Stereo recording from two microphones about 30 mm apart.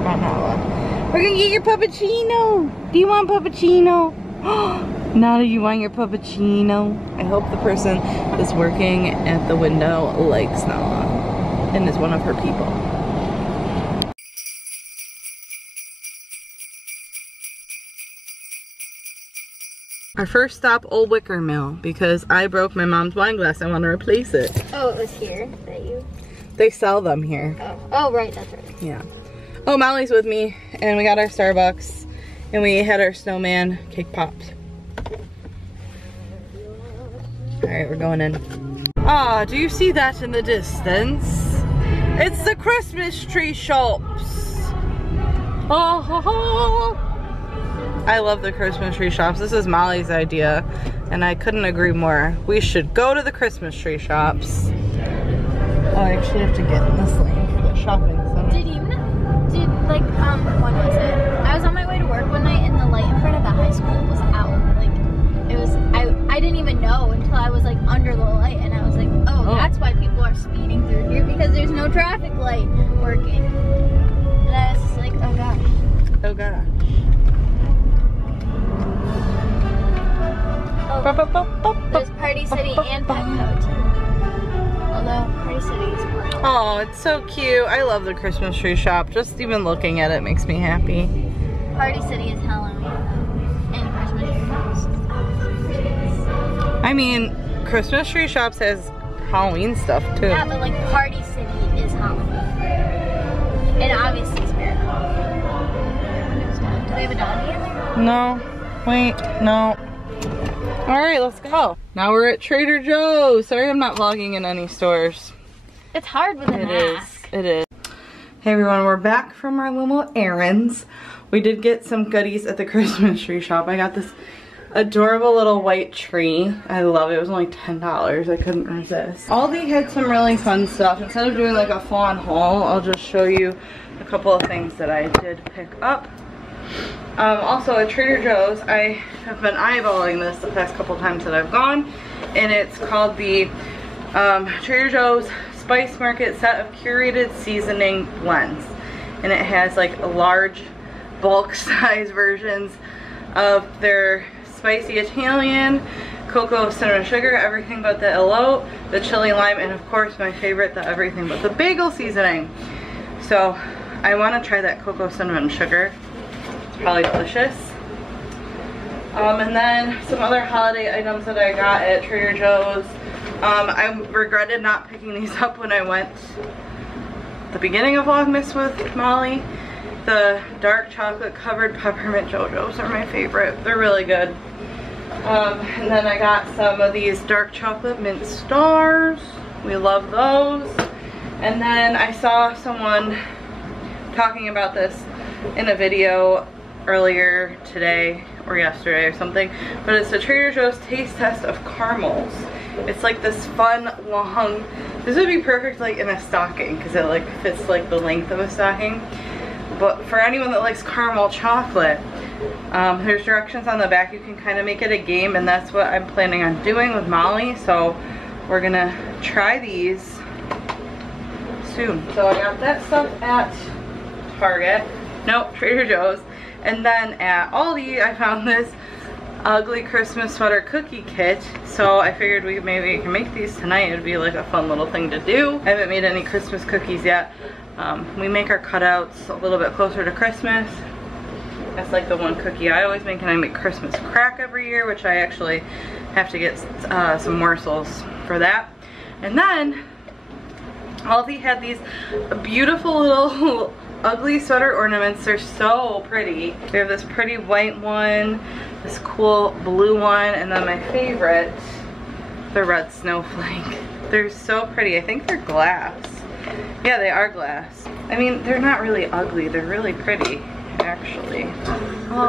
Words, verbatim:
We're gonna get your puppuccino. Do you want puppuccino? Now do you want your puppuccino? I hope the person that's working at the window likes Nala and is one of her people. Our first stop, Old Wicker Mill, because I broke my mom's wine glass. I want to replace it. Oh, it was here that you... They sell them here. Oh, oh right, that's right. Yeah. Oh, Molly's with me, and we got our Starbucks, and we had our snowman cake pops. All right, we're going in. Ah, do you see that in the distance? It's the Christmas tree shops. Oh, ho, ho. I love the Christmas tree shops. This is Molly's idea, and I couldn't agree more. We should go to the Christmas tree shops. Oh, I actually have to get in this lane for the shopping center. Did you know? Did, like, um, when was it? I was on my way to work one night, and the light in front of the high school was out. Like, it was, I, I didn't even know until I was, like, under the light, and I was like, oh, oh. That's why people are speeding through here, because there's no traffic light working. And I was just like, oh, gosh. Oh, gosh. Oh, there's Party City and Petco too. Although Party City is more. Oh, it's so cute. I love the Christmas tree shop. Just even looking at it makes me happy. Party City is Halloween though. And Christmas tree shops. I mean, Christmas tree shops has Halloween stuff too. Yeah, but like Party City is Halloween. And obviously Spirit Halloween. Do they have a dog here? No. Wait, no. Alright, let's go. Now we're at Trader Joe's. Sorry I'm not vlogging in any stores. It's hard with a it mask. It is. It is. Hey everyone, we're back from our little errands. We did get some goodies at the Christmas tree shop. I got this adorable little white tree. I love it. It was only ten dollars. I couldn't resist. Aldi had some really fun stuff. Instead of doing like a full-on haul, I'll just show you a couple of things that I did pick up. Um, also at Trader Joe's, I have been eyeballing this the past couple times that I've gone, and it's called the um, Trader Joe's Spice Market Set of Curated Seasoning Blends, and it has like large bulk size versions of their spicy Italian, cocoa, cinnamon sugar, everything but the elote, the chili lime, and of course my favorite, the everything but the bagel seasoning. So I want to try that cocoa cinnamon sugar. Probably delicious. Um, and then some other holiday items that I got at Trader Joe's. Um, I regretted not picking these up when I went the beginning of Vlogmas with Molly. The dark chocolate covered peppermint JoJo's are my favorite. They're really good. Um, and then I got some of these dark chocolate mint stars. We love those. And then I saw someone talking about this in a video earlier today or yesterday or something, but it's the Trader Joe's taste test of caramels. It's like this fun long, this would be perfect like in a stocking because it like fits like the length of a stocking, but for anyone that likes caramel chocolate, um, there's directions on the back. You can kind of make it a game, and that's what I'm planning on doing with Molly. So we're gonna try these soon. So I got that stuff at Target, nope, Trader Joe's. And then at Aldi, I found this ugly Christmas sweater cookie kit. So I figured we maybe can make these tonight. It'd be like a fun little thing to do. I haven't made any Christmas cookies yet. Um, we make our cutouts a little bit closer to Christmas. That's like the one cookie I always make, and I make Christmas crack every year, which I actually have to get uh, some morsels for that. And then Aldi had these beautiful little ugly sweater ornaments. They're so pretty. We have this pretty white one, this cool blue one, and then my favorite, the red snowflake. They're so pretty. I think they're glass. Yeah, they are glass. I mean, they're not really ugly. They're really pretty, actually. Oh,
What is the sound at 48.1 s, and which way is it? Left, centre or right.
Speech, centre.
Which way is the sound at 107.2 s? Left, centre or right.
Centre.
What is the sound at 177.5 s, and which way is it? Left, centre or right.
A man's voice, centre.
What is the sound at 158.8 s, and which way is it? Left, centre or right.
A man's voice, centre.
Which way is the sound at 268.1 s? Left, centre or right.
Centre.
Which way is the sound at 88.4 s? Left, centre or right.
Centre.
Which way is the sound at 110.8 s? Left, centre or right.
Right.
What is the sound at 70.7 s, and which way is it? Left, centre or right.
Music, centre.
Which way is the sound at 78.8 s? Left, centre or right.
Centre.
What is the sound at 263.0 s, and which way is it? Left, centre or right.
A woman's voice, centre.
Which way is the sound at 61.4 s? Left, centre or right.
Centre.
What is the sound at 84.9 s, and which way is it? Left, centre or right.
Music, centre.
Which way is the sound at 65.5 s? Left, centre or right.
Left.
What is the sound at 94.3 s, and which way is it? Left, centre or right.
Speech, centre.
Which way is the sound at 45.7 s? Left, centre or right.
Right.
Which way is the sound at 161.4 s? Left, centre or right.
Right.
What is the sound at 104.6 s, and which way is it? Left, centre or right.
Music, centre.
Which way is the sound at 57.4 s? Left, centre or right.
Centre.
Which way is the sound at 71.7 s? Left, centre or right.
Centre.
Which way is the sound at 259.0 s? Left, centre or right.
Centre.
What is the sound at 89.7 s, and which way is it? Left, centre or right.
Speech, centre.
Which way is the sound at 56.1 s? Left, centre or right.
Centre.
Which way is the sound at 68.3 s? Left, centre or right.
Centre.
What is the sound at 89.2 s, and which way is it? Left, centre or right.
Speech, right.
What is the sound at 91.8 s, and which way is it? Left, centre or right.
A woman's voice, right.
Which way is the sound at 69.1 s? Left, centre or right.
Left.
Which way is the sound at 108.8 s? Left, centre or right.
Centre.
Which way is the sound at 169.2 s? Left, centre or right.
Centre.